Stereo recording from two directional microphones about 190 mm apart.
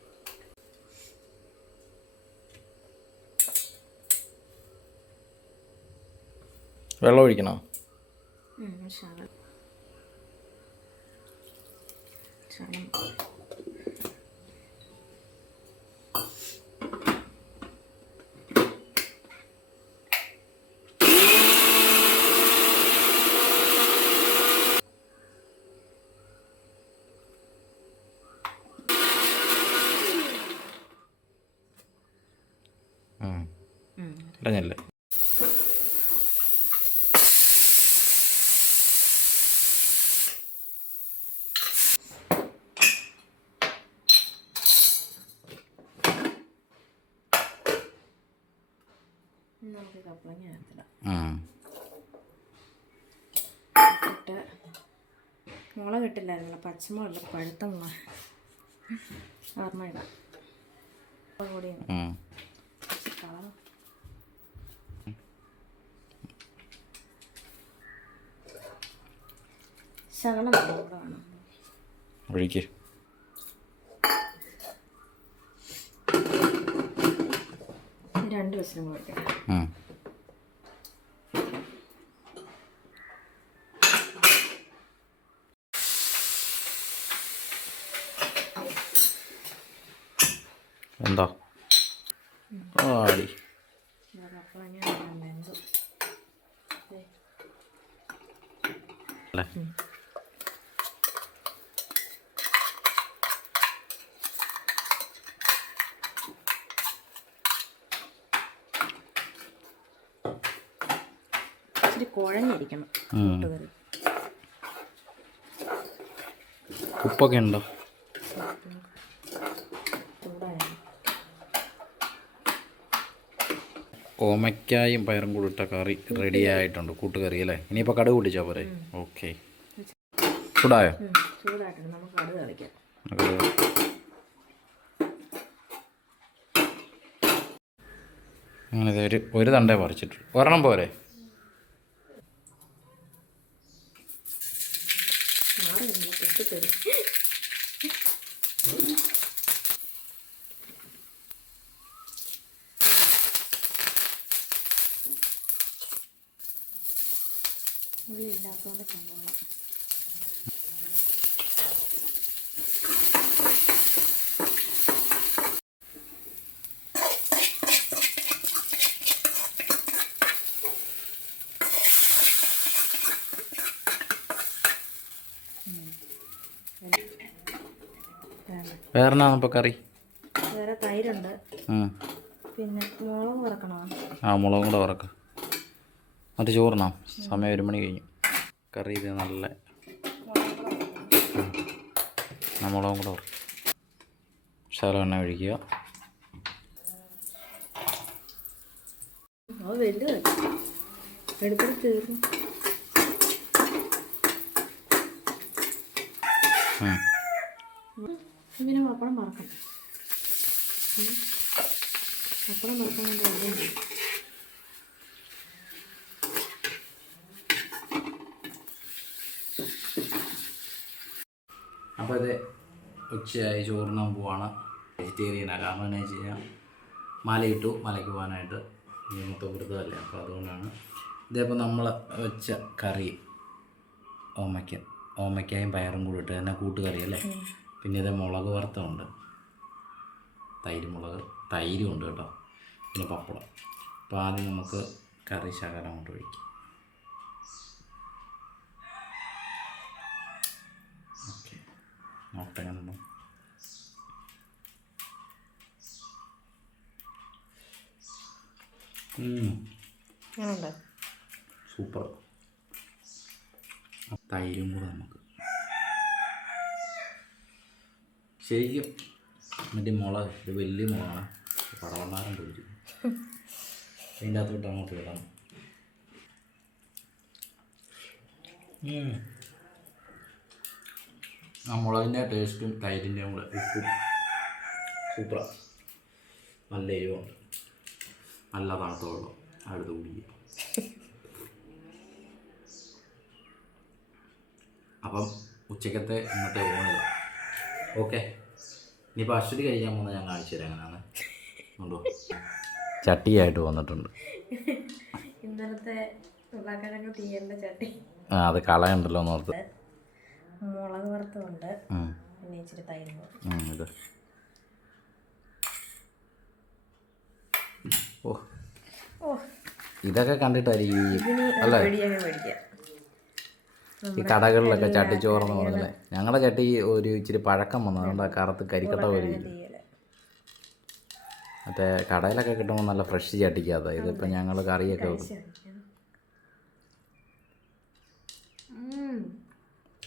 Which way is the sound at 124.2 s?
Centre (ahead or behind).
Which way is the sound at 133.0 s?
10° right (ahead or behind).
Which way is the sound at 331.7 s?
20° left (ahead or behind).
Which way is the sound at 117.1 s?
5° left (ahead or behind).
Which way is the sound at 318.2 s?
15° left (ahead or behind).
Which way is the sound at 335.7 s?
15° right (ahead or behind).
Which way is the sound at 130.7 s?
Centre (ahead or behind).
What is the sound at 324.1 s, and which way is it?
Speech, 15° left (ahead or behind).